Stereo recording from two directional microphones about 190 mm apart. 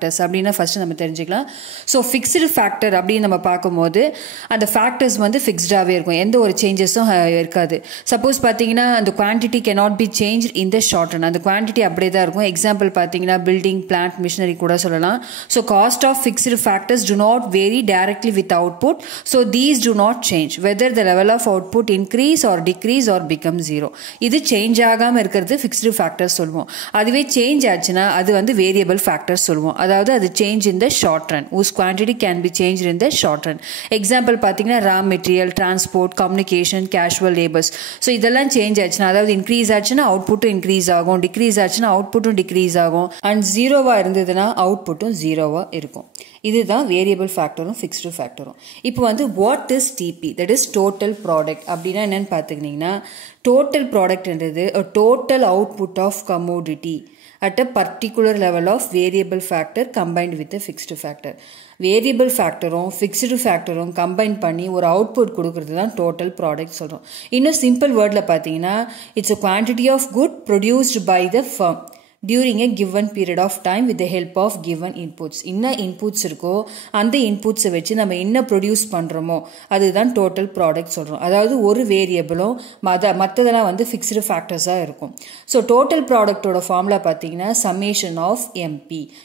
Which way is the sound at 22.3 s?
40° right (ahead or behind).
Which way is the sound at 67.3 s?
30° right (ahead or behind).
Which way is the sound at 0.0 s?
40° right (ahead or behind).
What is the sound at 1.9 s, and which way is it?
A woman's voice, 35° right (ahead or behind).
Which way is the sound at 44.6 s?
30° right (ahead or behind).